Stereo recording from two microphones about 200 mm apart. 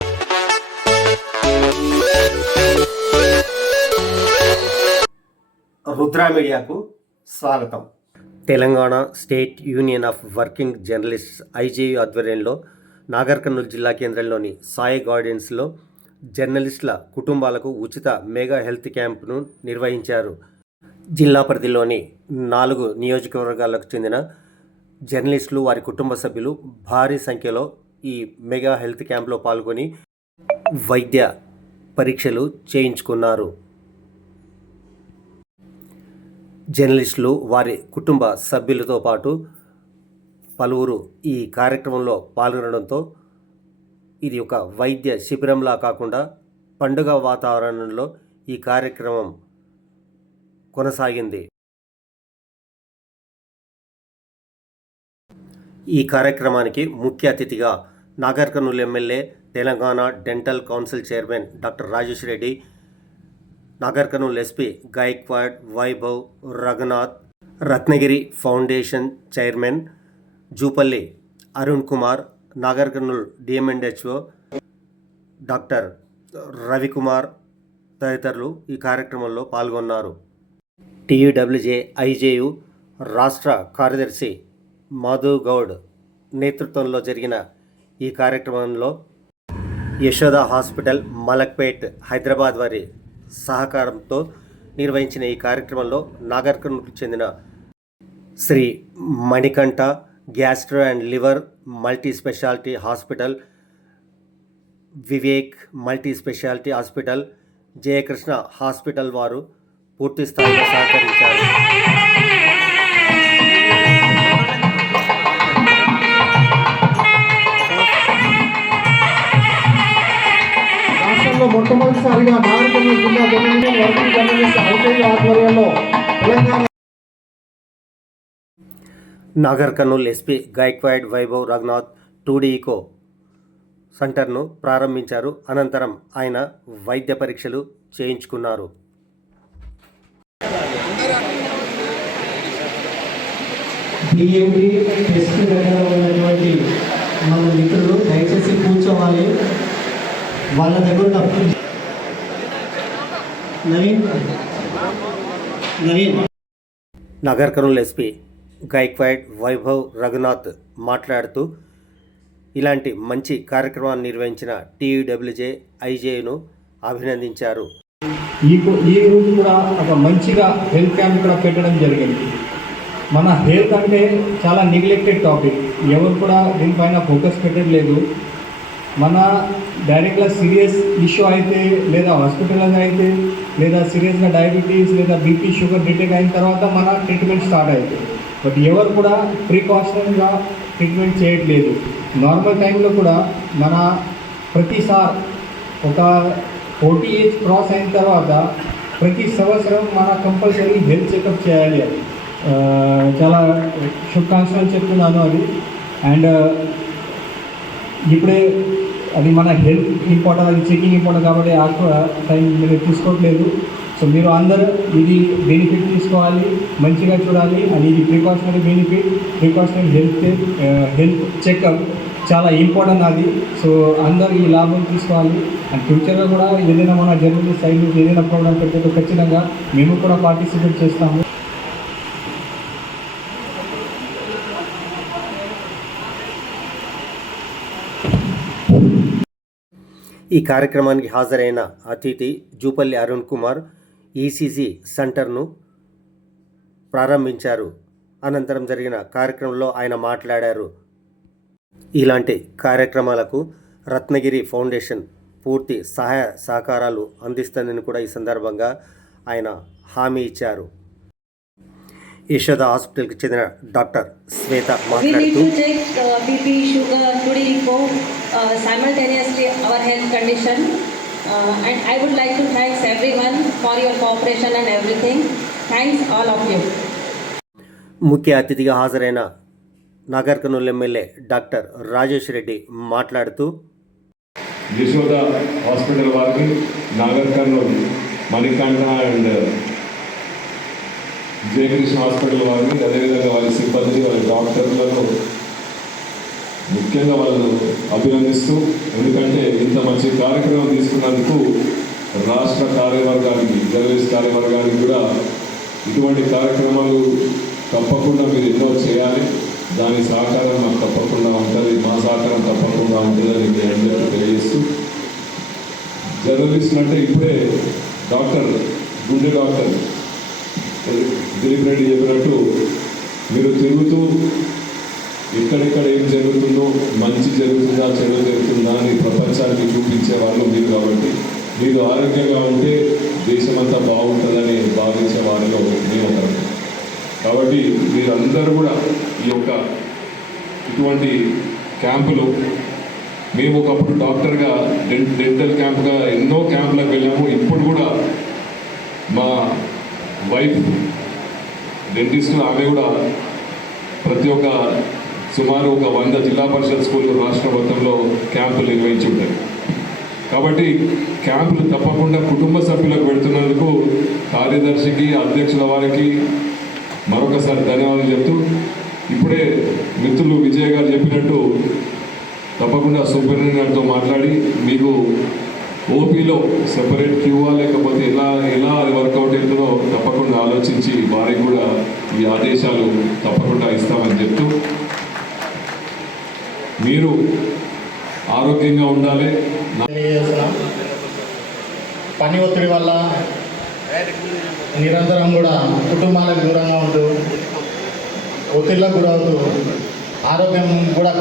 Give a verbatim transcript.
రుద్ర మీడియాకు స్వాగతం. Telangana state union of working journalists IJU ఆధ్వర్యంలో నాగర్ కర్నూలు జిల్లా కేంద్రంలోని సాయి గార్డెన్స్లో జర్నలిస్టుల కుటుంబాలకు ఉచిత మెగా హెల్త్ క్యాంప్ను నిర్వహించారు. జిల్లా పరిధిలోని నాలుగు నియోజకవర్గాలకు చెందిన జర్నలిస్టులు వారి కుటుంబ సభ్యులు భారీ సంఖ్యలో ఈ మెగా హెల్త్ క్యాంప్లో పాల్గొని వైద్య పరీక్షలు చేయించుకున్నారు. జర్నలిస్టులు వారి కుటుంబ సభ్యులతో పాటు పలువురు ఈ కార్యక్రమంలో పాల్గొనడంతో ఇది ఒక వైద్య శిబిరంలా కాకుండా పండుగ వాతావరణంలో ఈ కార్యక్రమం కొనసాగింది. ఈ కార్యక్రమానికి ముఖ్య అతిథిగా Nagar Kurnool MLA, Telangana dental council chairman doctor Rajesh Reddy, Nagar Kurnool SP Gaikwad Vaibhav, Raghunath, Ratnagiri foundation chairman Jupally Arun Kumar, Nagar Kurnool DM&HO doctor Ravikumar తదితరులు ఈ కార్యక్రమంలో పాల్గొన్నారు. టీయూడబ్ల్యూజే ఐజేయు రాష్ట్ర కార్యదర్శి మాధవ్ గౌడ్ నేతృత్వంలో జరిగిన ఈ కార్యక్రమంలో యశోద హాస్పిటల్ మలక్పేట్ హైదరాబాద్ వారి సహకారంతో నిర్వహించిన ఈ కార్యక్రమంలో నాగర్ కర్నూలుకు చెందిన Shri Manikanta gastro and liver multi speciality hospital, Vivek multi speciality hospital, Jayakrishna hospital వారు పూర్తి స్థాయిలో సహకరించారు. మొట్టమొదటిసారిగా నాగర్ కర్నూలు జిల్లా వర్కింగ్ జర్నలిస్ట్ ఐజేయు ఆధ్వర్యంలో Telangana Nagar Kurnool SP Gaikwad Vaibhav Raghunath two D eco సెంటర్ను ప్రారంభించారు. అనంతరం ఆయన వైద్య పరీక్షలు చేయించుకున్నారు. మన మిత్రులు దయచేసి కూర్చోవాలి. వాళ్ళ దగ్గర నవీన్ నవీన్ నాగర్ కర్నూలు ఎస్పీ గాయక్వాడ్ వైభవ్ రఘునాథ్ మాట్లాడుతూ ఇలాంటి మంచి కార్యక్రమాన్ని నిర్వహించిన టీయూడబ్ల్యూజే ఐజేయును అభినందించారు. ఈ ఈ రోజు కూడా ఒక మంచిగా హెల్త్ క్యాంప్ కూడా పెట్టడం జరిగింది. మన హెల్త్ అంటే చాలా నెగ్లెక్టెడ్ టాపిక్, ఎవరు కూడా దీనిపైన ఫోకస్ పెట్టలేదు. మన డైరెక్ట్గా సీరియస్ ఇష్యూ అయితే లేదా హాస్పిటలైజ్ అయితే లేదా సీరియస్గా డయాబెటీస్ లేదా బీపీ షుగర్ డిటెక్ట్ అయిన తర్వాత మన ట్రీట్మెంట్ స్టార్ట్ అవుతుంది. బట్ ఎవరు కూడా ప్రికాషనరీగా ట్రీట్మెంట్ చేయట్లేదు. నార్మల్ టైంలో కూడా మన ప్రతిసారి ఒక ఫోర్టీ ఏజ్ క్రాస్ అయిన తర్వాత ప్రతి సంవత్సరం మన కంపల్సరీ హెల్త్ చెకప్ చేయాలి. అది చాలా శుభాకాంక్షలు చెప్తున్నాను అది. అండ్ ఇప్పుడే అది మన హెల్త్ ఇంపార్టెంట్, అది చెకింగ్ ఇంపార్టెంట్ కాబట్టి ఆ టైం మీరు తీసుకోవట్లేదు. సో మీరు అందరూ ఇది బెనిఫిట్ తీసుకోవాలి, మంచిగా చూడాలి. అండ్ ఇది precautionary benefit, precautionary health health checkup చాలా ఇంపార్టెంట్ అది. సో అందరూ ఈ లాభం తీసుకోవాలి. అండ్ ఫ్యూచర్లో కూడా ఏదైనా మన జర్నీ సైడ్ నుంచి ఏదైనా ప్రోగ్రామ్ పెట్టేది ఖచ్చితంగా మేము కూడా పార్టిసిపేట్ చేస్తాము. ఈ కార్యక్రమానికి హాజరైన అతిథి జూపల్లి అరుణ్ కుమార్ ఈసీజీ సెంటర్ను ప్రారంభించారు. అనంతరం జరిగిన కార్యక్రమంలో ఆయన మాట్లాడారు. ఇలాంటి కార్యక్రమాలకు రత్నగిరి ఫౌండేషన్ పూర్తి సహాయ సహకారాలు అందిస్తుందని కూడా ఈ సందర్భంగా ఆయన హామీ ఇచ్చారు. యశోద హాస్పిటల్కి చెందిన డాక్టర్ శ్వేత మాట్లాడుతూ Uh, and I would like to thank everyone for your cooperation and everything. Thanks all of you. ముఖ్య అతిథిగా హాజరైన నగర్ కర్నూలు ఎమ్మెల్యే డాక్టర్ రాజేష్ రెడ్డి మాట్లాడుతూ యశోద హాస్పిటల్ వారికి, నగర్ కర్నూలు మణికంఠ అండ్ జయకృష్ణ హాస్పిటల్ వారికి, అదేవిధంగా వారి సిబ్బంది, వారి డాక్టర్లను ముఖ్యంగా వాళ్ళను అభినందిస్తూ, ఎందుకంటే ఇంత మంచి కార్యక్రమం తీసుకున్నందుకు రాష్ట్ర కార్యవర్గానికి, జర్నలిస్ట్ కార్యవర్గానికి కూడా ఇటువంటి కార్యక్రమాలు తప్పకుండా మీరు ఎన్నో చేయాలి, దాని సహకారం మాకు తప్పకుండా ఉంటుంది, మా సహకారం తప్పకుండా ఉంటుందని మీ అందరికీ తెలియజేస్తూ, జర్నలిస్ట్ అంటే ఇప్పుడే డాక్టర్ గుండె డాక్టర్ దిలీప్ రెడ్డి చెప్పినట్టు మీరు తిరుగుతూ ఎక్కడెక్కడ ఏం జరుగుతుందో, మంచి జరుగుతుందా చెడు జరుగుతుందా అని ప్రపంచానికి చూపించే వాళ్ళు మీరు కాబట్టి, మీరు ఆరోగ్యంగా ఉంటే దేశమంతా బాగుంటుందని భావించే వారిలో మేము ఒకరు. కాబట్టి మీరందరూ కూడా ఈ యొక్క ఇటువంటి క్యాంపులు, మేము ఒకప్పుడు డాక్టర్గా డెంటల్ క్యాంప్గా ఎన్నో క్యాంపులకు వెళ్ళాము. ఇప్పుడు కూడా మా వైఫ్ డెంటిస్ట్, ఆమె కూడా ప్రతి ఒక్క సుమారు ఒక వంద జిల్లా పరిషత్ స్కూళ్ళు రాష్ట్ర మొత్తంలో క్యాంపులు నిర్వహించి ఉంటాయి. కాబట్టి క్యాంపులు తప్పకుండా కుటుంబ సభ్యులకు పెడుతున్నందుకు కార్యదర్శికి, అధ్యక్షుల వారికి మరొకసారి ధన్యవాదాలు చెప్తూ, ఇప్పుడే మిత్రులు విజయ్ గారు చెప్పినట్టు తప్పకుండా సూపరింటెండెంట్తో మాట్లాడి మీకు ఓపీలో సెపరేట్ క్యూవా లేకపోతే ఎలా ఎలా అది వర్కౌట్ అవుతుందో తప్పకుండా ఆలోచించి వారికి కూడా ఈ ఆదేశాలు తప్పకుండా ఇస్తామని చెప్తూ, మీరు ఆరోగ్యంగా ఉండాలి. పని ఒత్తిడి వల్ల నిరంతరం కూడా కుటుంబాలకు దూరంగా ఉంటూ ఒత్తిడిలకు గురవుతూ ఆరోగ్యం కూడా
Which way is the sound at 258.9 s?
5° right (ahead or behind).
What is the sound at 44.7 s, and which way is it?
Speech, 10° right (ahead or behind).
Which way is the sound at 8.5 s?
10° right (ahead or behind).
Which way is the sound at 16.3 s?
10° right (ahead or behind).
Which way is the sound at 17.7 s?
10° left (ahead or behind).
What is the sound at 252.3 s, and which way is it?
Speech, 5° right (ahead or behind).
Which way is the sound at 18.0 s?
10° right (ahead or behind).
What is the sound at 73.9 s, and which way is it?
Speech, 5° left (ahead or behind).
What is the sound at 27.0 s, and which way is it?
Speech, 10° right (ahead or behind).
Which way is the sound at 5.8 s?
5° left (ahead or behind).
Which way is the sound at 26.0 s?
90° right.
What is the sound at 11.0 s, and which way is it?
Speech, 10° right (ahead or behind).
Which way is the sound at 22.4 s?
90° right.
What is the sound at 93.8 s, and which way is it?
Speech, 5° right (ahead or behind).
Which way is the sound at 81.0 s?
5° right (ahead or behind).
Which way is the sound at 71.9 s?
10° right (ahead or behind).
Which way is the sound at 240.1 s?
10° right (ahead or behind).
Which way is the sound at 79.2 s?
10° right (ahead or behind).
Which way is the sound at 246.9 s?
10° right (ahead or behind).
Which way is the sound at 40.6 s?
10° right (ahead or behind).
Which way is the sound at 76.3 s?
5° left (ahead or behind).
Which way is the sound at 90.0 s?
10° right (ahead or behind).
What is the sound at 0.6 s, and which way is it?
Music, centre (ahead or behind).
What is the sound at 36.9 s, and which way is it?
Speech, 10° right (ahead or behind).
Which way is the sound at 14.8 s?
10° right (ahead or behind).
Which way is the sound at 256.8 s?
5° right (ahead or behind).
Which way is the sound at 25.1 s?
10° right (ahead or behind).